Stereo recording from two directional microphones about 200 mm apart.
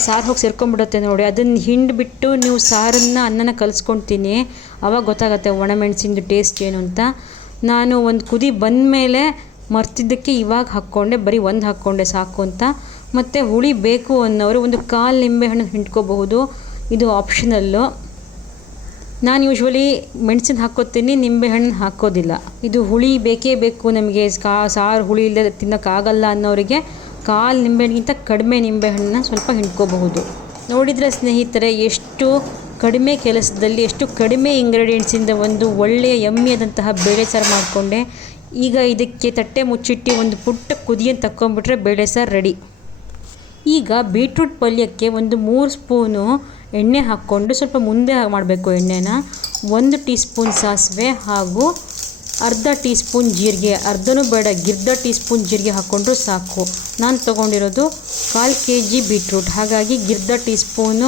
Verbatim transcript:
ಸಾರು ಹೋಗಿ ಸೇರ್ಕೊಂಡ್ಬಿಡುತ್ತೆ ನೋಡಿ. ಅದನ್ನು ಹಿಂಡ್ಬಿಟ್ಟು ನೀವು ಸಾರನ್ನು ಅನ್ನನ ಕಲಿಸ್ಕೊಳ್ತೀನಿ, ಆವಾಗ ಗೊತ್ತಾಗುತ್ತೆ ಒಣಮೆಣಸಿಂದು ಟೇಸ್ಟ್ ಏನು ಅಂತ. ನಾನು ಒಂದು ಕುದಿ ಬಂದಮೇಲೆ ಮರ್ತಿದ್ದಕ್ಕೆ ಇವಾಗ ಹಾಕ್ಕೊಂಡೆ, ಬರೀ ಒಂದು ಹಾಕ್ಕೊಂಡೆ ಸಾಕು ಅಂತ. ಮತ್ತು ಹುಳಿ ಬೇಕು ಅನ್ನೋರು ಒಂದು ಕಾಲು ನಿಂಬೆಹಣ್ಣು ಹಿಂಡ್ಕೋಬಹುದು, ಇದು ಆಪ್ಷನಲ್ಲು. ನಾನು ಯೂಶ್ವಲಿ ಮೆಣಸಿನ ಹಾಕ್ಕೋತೀನಿ, ನಿಂಬೆಹಣ್ಣು ಹಾಕೋದಿಲ್ಲ. ಇದು ಹುಳಿ ಬೇಕೇ ಬೇಕು ನಮಗೆ, ಕಾ ಸಾರು ಹುಳಿ ಇಲ್ಲದೆ ತಿನ್ನೋಕ್ಕಾಗಲ್ಲ ಅನ್ನೋರಿಗೆ ಕಾಲು ನಿಂಬೆಹಣ್ಣಿಗಿಂತ ಕಡಿಮೆ ನಿಂಬೆಹಣ್ಣನ್ನ ಸ್ವಲ್ಪ ಹಿಂಡ್ಕೋಬಹುದು. ನೋಡಿದರೆ ಸ್ನೇಹಿತರೆ, ಎಷ್ಟು ಕಡಿಮೆ ಕೆಲಸದಲ್ಲಿ ಎಷ್ಟು ಕಡಿಮೆ ಇಂಗ್ರೀಡಿಯೆಂಟ್ಸಿಂದ ಒಂದು ಒಳ್ಳೆಯ ಯಮ್ಮಿಯಾದಂತಹ ಬೇಳೆ ಸಾರು ಮಾಡಿಕೊಂಡೆ. ಈಗ ಇದಕ್ಕೆ ತಟ್ಟೆ ಮುಚ್ಚಿಟ್ಟು ಒಂದು ಪುಟ್ಟ ಕುದಿಯನ್ನು ತಕ್ಕೊಂಬಿಟ್ರೆ ಬೇಳೆ ಸಾರು ರೆಡಿ. ಈಗ ಬೀಟ್ರೂಟ್ ಪಲ್ಯಕ್ಕೆ ಒಂದು ಮೂರು ಸ್ಪೂನು ಎಣ್ಣೆ ಹಾಕ್ಕೊಂಡು ಸ್ವಲ್ಪ ಮುಂದೆ ಮಾಡಬೇಕು ಎಣ್ಣೆನ. ಒಂದು ಟೀ ಸ್ಪೂನ್ ಸಾಸಿವೆ ಹಾಗೂ ಅರ್ಧ ಟೀ ಸ್ಪೂನ್ ಜೀರಿಗೆ, ಅರ್ಧನೂ ಬೇಡ ಗಿರ್ಧ ಟೀ ಸ್ಪೂನ್ ಜೀರಿಗೆ ಹಾಕ್ಕೊಂಡ್ರು ಸಾಕು. ನಾನು ತೊಗೊಂಡಿರೋದು ಕಾಲು ಕೆ ಜಿ ಬೀಟ್ರೂಟ್, ಹಾಗಾಗಿ ಗಿರ್ಧ ಟೀ ಸ್ಪೂನು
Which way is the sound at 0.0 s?
30° left (ahead or behind).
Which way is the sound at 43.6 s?
30° left (ahead or behind).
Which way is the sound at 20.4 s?
35° left (ahead or behind).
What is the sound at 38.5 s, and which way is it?
A woman's voice, 30° left (ahead or behind).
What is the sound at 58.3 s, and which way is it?
Sizzle, 35° left (ahead or behind).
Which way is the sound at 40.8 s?
30° left (ahead or behind).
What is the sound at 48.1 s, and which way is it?
Sizzle, 30° left (ahead or behind).